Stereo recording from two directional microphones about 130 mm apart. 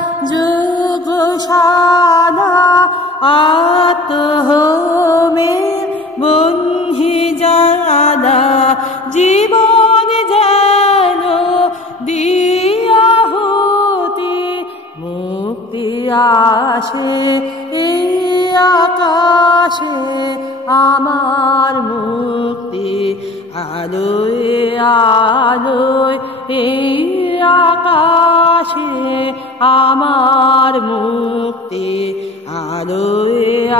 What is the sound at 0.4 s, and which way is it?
Music, 35° left (ahead or behind).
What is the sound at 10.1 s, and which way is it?
Music, 55° left (ahead or behind).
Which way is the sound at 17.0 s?
30° left (ahead or behind).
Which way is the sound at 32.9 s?
55° left (ahead or behind).